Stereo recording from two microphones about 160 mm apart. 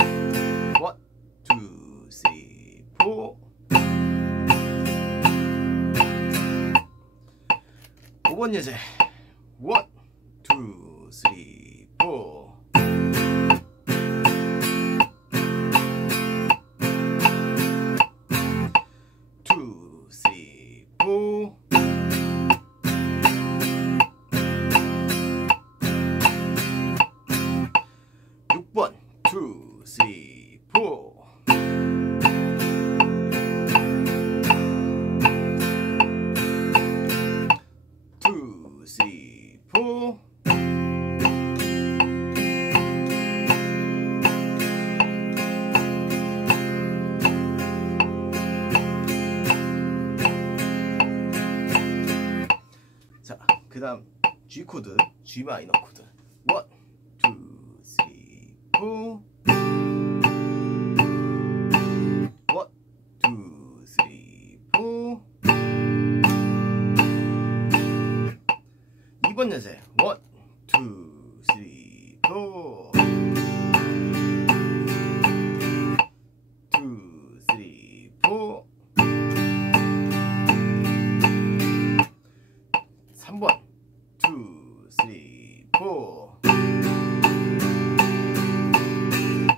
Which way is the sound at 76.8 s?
10° left (ahead or behind).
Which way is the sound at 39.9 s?
5° left (ahead or behind).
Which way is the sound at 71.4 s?
10° left (ahead or behind).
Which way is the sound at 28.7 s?
Centre (ahead or behind).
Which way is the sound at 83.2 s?
10° left (ahead or behind).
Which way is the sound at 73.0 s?
20° left (ahead or behind).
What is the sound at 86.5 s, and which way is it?
Music, 20° left (ahead or behind).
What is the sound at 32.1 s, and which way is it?
Music, 15° left (ahead or behind).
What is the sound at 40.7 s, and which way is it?
Music, 15° left (ahead or behind).